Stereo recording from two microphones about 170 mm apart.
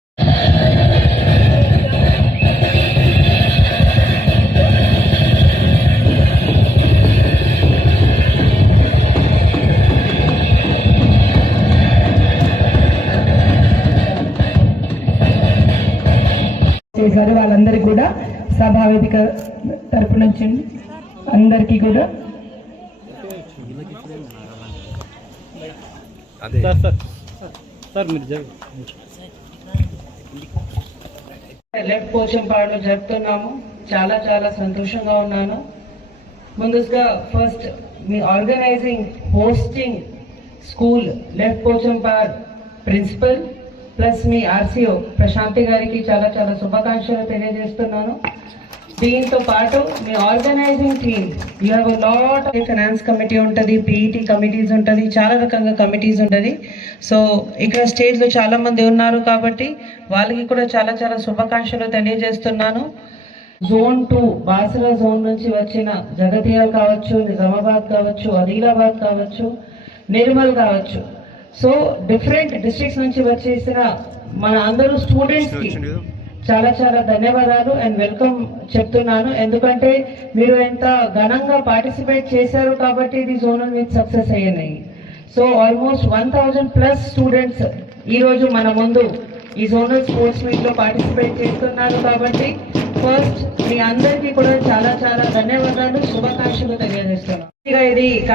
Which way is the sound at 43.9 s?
35° right (ahead or behind).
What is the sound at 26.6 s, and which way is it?
A man's voice, 40° right (ahead or behind).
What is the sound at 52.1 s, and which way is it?
A woman's voice, 65° left (ahead or behind).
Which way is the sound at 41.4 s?
30° right (ahead or behind).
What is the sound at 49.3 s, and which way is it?
A woman's voice, 30° right (ahead or behind).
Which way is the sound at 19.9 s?
60° left (ahead or behind).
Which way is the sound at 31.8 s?
70° left (ahead or behind).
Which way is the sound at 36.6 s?
70° left (ahead or behind).